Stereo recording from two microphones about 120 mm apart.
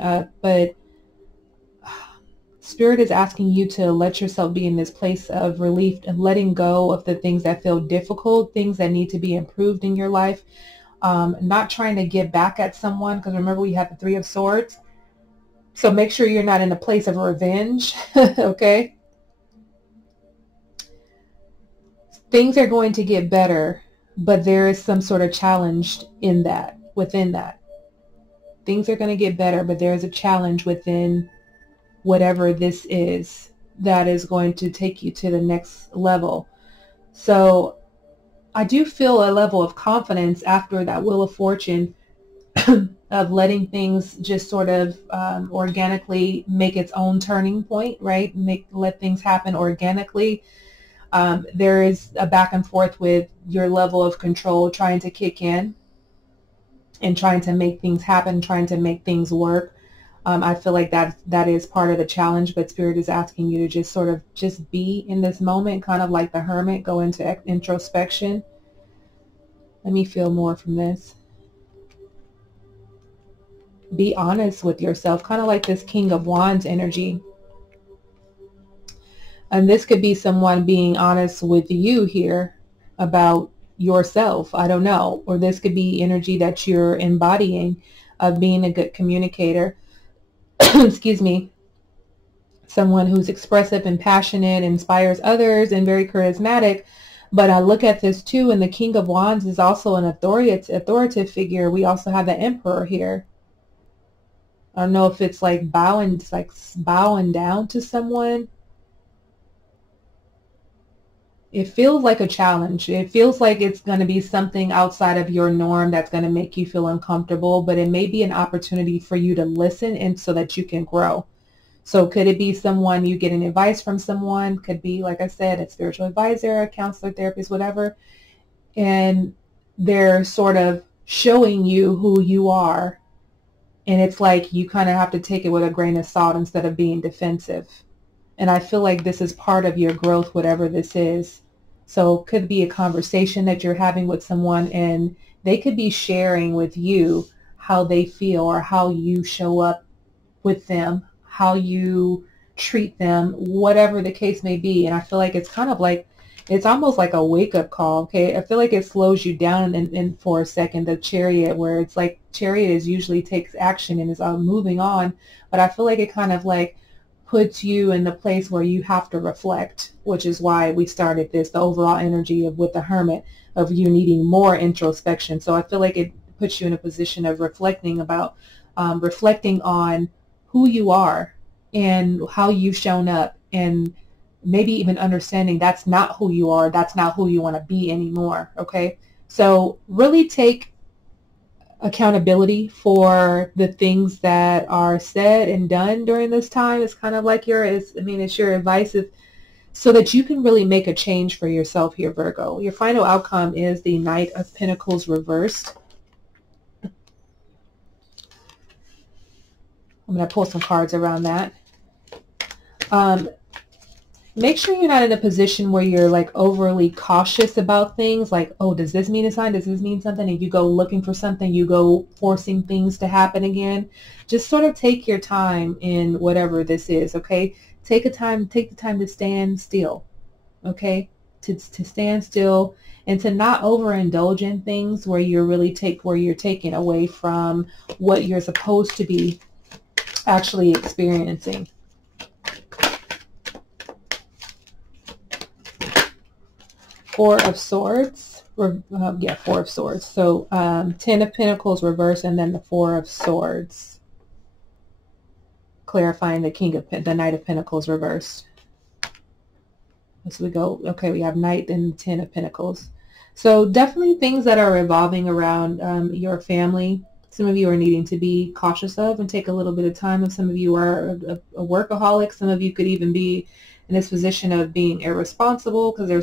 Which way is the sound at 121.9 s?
35° right (ahead or behind).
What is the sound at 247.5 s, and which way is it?
Speech, 40° right (ahead or behind).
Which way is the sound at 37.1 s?
35° right (ahead or behind).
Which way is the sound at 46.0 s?
35° right (ahead or behind).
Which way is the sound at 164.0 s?
45° right (ahead or behind).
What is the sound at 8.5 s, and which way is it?
Speech, 35° right (ahead or behind).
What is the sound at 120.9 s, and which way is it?
Speech, 45° right (ahead or behind).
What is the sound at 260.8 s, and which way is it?
Speech, 35° right (ahead or behind).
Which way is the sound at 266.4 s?
30° right (ahead or behind).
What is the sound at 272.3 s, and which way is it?
Speech, 30° right (ahead or behind).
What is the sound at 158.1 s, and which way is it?
Speech, 40° right (ahead or behind).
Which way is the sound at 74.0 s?
35° right (ahead or behind).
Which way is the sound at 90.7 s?
30° right (ahead or behind).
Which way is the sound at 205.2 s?
45° right (ahead or behind).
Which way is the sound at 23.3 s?
45° right (ahead or behind).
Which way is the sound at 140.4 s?
50° right (ahead or behind).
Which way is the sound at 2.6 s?
35° right (ahead or behind).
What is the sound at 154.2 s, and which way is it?
Speech, 35° right (ahead or behind).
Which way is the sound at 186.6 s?
40° right (ahead or behind).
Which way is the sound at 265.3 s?
40° right (ahead or behind).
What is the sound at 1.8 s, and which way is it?
Gasp, 35° right (ahead or behind).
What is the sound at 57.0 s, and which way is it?
Speech, 30° right (ahead or behind).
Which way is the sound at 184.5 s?
30° right (ahead or behind).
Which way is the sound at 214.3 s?
30° right (ahead or behind).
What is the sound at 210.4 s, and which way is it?
Speech, 20° right (ahead or behind).